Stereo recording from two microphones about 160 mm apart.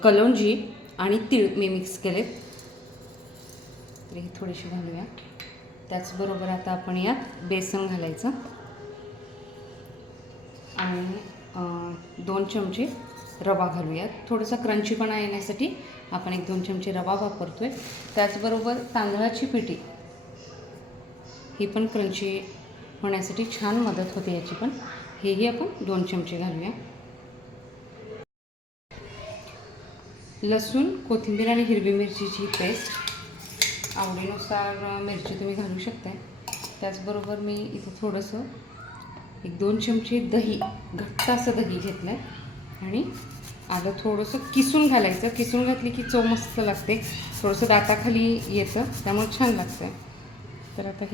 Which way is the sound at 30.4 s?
40° left (ahead or behind).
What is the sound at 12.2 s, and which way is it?
A woman's voice, 35° left (ahead or behind).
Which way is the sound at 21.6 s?
40° left (ahead or behind).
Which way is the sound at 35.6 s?
40° left (ahead or behind).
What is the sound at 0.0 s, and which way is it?
A woman's voice, 35° left (ahead or behind).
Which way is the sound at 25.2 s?
40° left (ahead or behind).